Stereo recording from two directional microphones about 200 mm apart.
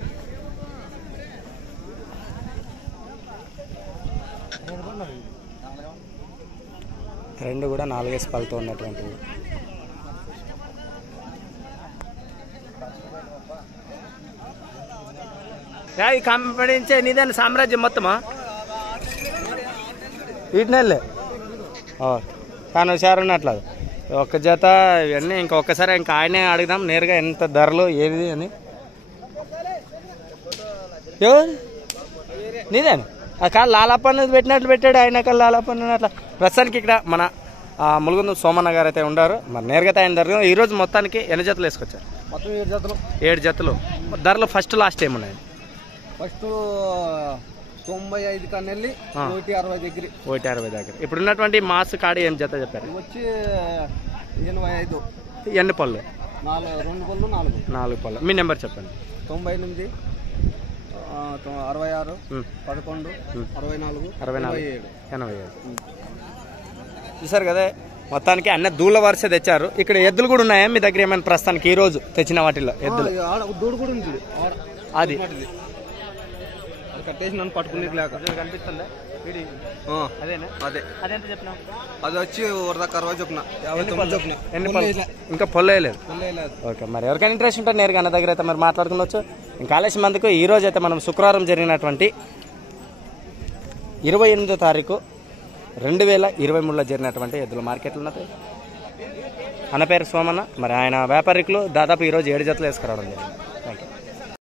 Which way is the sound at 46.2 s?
20° right (ahead or behind).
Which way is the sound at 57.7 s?
Centre (ahead or behind).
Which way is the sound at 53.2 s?
55° right (ahead or behind).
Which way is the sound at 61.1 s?
20° right (ahead or behind).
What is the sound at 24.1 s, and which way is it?
A man's voice, 15° left (ahead or behind).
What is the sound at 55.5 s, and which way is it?
Speech, 10° right (ahead or behind).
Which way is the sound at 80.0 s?
20° left (ahead or behind).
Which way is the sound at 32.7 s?
20° right (ahead or behind).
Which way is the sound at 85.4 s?
10° right (ahead or behind).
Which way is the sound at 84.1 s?
45° right (ahead or behind).